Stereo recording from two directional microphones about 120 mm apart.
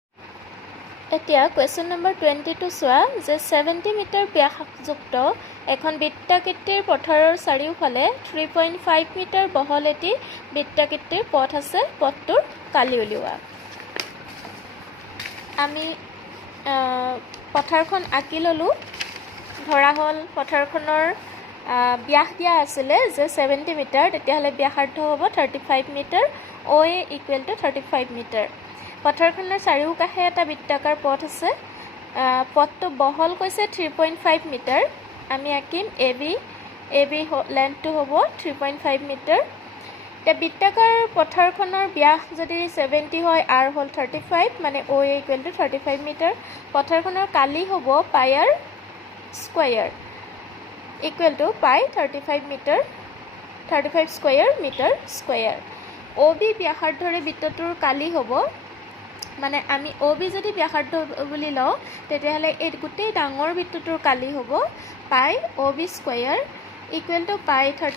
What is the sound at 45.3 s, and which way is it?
A woman's voice, 25° left (ahead or behind).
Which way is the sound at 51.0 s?
25° left (ahead or behind).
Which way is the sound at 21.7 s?
25° left (ahead or behind).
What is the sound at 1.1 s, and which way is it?
A woman's voice, 25° left (ahead or behind).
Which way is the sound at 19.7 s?
15° left (ahead or behind).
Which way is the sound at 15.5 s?
25° left (ahead or behind).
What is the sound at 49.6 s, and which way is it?
A woman's voice, 20° left (ahead or behind).